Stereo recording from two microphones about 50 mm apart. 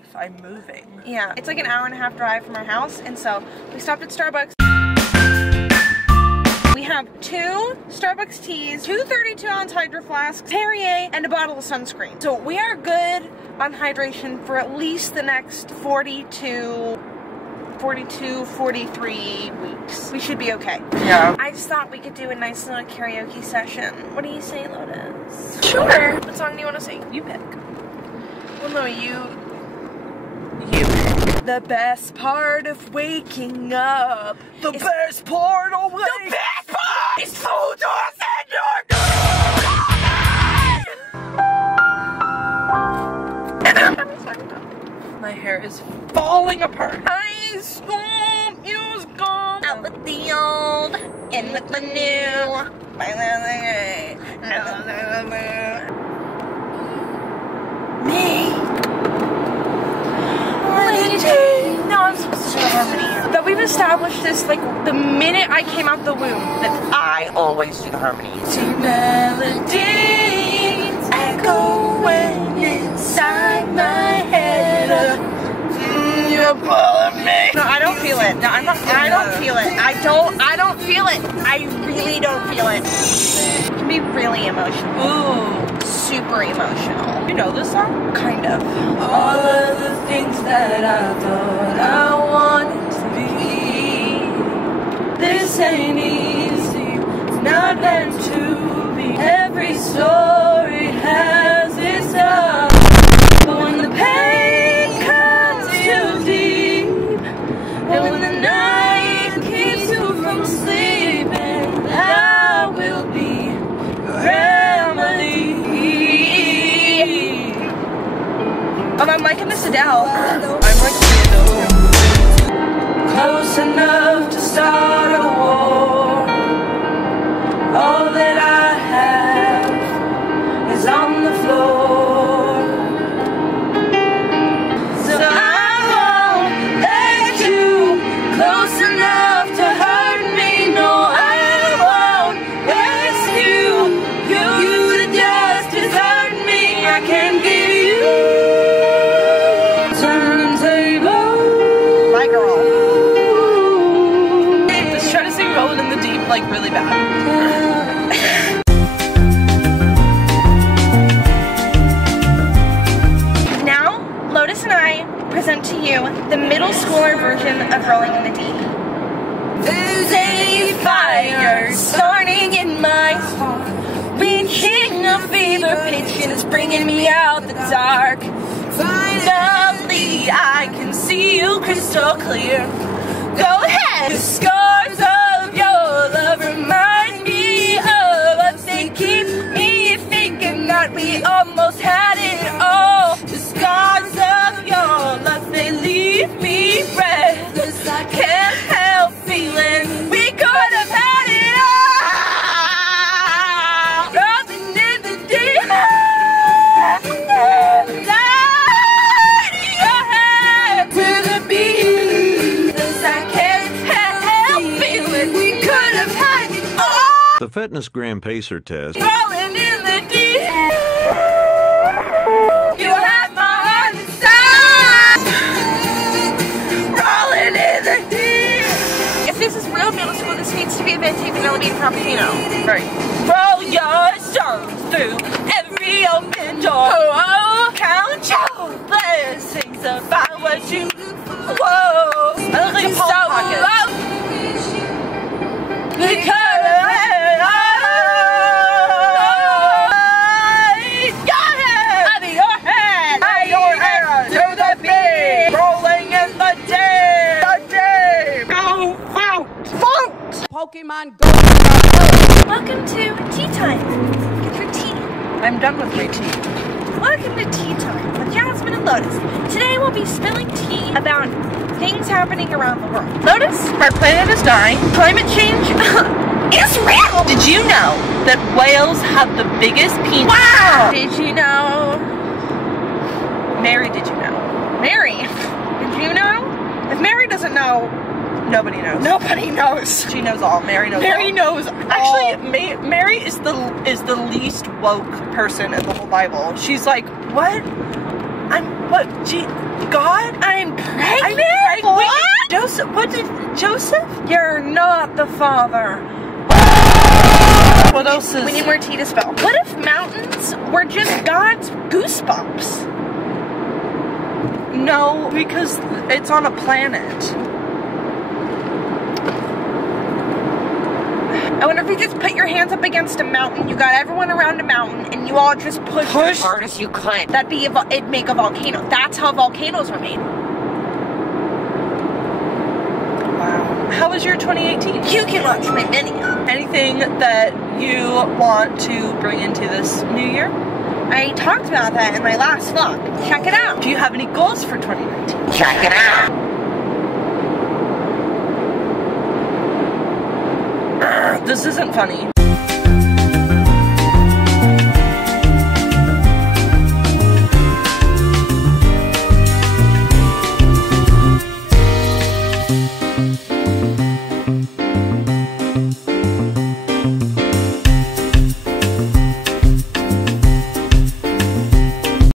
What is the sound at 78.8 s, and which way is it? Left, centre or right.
Speech, centre.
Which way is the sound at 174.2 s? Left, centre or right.
Centre.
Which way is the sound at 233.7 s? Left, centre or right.
Right.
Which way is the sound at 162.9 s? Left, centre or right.
Centre.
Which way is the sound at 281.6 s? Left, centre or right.
Left.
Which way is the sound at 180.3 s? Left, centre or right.
Centre.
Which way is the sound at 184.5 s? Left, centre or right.
Centre.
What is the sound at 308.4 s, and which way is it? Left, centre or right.
Speech, left.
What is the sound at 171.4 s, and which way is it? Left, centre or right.
Female singing, centre.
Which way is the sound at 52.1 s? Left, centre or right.
Left.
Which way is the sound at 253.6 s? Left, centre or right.
Centre.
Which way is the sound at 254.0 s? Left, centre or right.
Centre.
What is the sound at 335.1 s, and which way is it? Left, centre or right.
Speech, centre.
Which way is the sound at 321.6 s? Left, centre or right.
Centre.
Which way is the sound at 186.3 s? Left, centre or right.
Centre.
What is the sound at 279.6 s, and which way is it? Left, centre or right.
Speech, centre.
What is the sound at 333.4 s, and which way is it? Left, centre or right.
Vehicle, right.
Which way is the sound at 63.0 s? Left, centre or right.
Left.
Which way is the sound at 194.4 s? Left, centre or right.
Centre.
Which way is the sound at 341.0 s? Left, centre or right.
Left.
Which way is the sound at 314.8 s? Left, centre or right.
Right.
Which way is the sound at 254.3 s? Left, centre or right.
Centre.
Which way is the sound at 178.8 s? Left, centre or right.
Centre.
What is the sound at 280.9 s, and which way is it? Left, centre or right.
Speech, centre.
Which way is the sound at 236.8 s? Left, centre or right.
Centre.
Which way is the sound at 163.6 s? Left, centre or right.
Centre.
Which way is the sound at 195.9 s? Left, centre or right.
Centre.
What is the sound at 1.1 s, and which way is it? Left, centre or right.
Speech, left.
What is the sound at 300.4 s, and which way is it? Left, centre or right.
Speech, left.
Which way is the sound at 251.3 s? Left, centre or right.
Centre.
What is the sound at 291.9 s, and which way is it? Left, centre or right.
Speech, right.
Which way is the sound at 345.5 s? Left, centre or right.
Centre.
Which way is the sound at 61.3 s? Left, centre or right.
Centre.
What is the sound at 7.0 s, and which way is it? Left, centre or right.
Speech, left.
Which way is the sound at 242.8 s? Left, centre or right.
Centre.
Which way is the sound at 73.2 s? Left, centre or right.
Centre.